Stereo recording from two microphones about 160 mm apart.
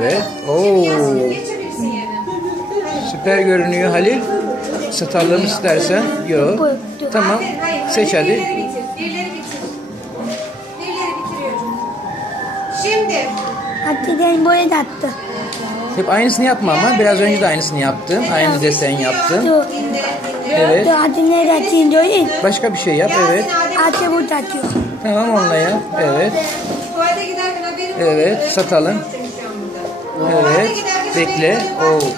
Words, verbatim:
Evet. Oo. Süper görünüyor Halil. Satalım istersen. Yok. Tamam. Seç hadi. Birileri bitir. Birileri bitir. Birileri bitiriyorum. Şimdi. Hatta ben boya da attı. Hep aynısını yapma ama. Biraz önce de aynısını yaptım. Aynı desen yaptım. Evet. Hadi nereye atayım diyor. Başka bir şey yap. Evet. Hadi burada atıyor. Tamam onunla yap. Evet. Evet. Satalım. Evet. Bekle. Oo.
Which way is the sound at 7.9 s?
5° left (ahead or behind).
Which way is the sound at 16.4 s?
10° left (ahead or behind).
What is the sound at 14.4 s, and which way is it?
A woman's voice, 25° left (ahead or behind).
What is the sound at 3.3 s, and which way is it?
A man's voice, 5° left (ahead or behind).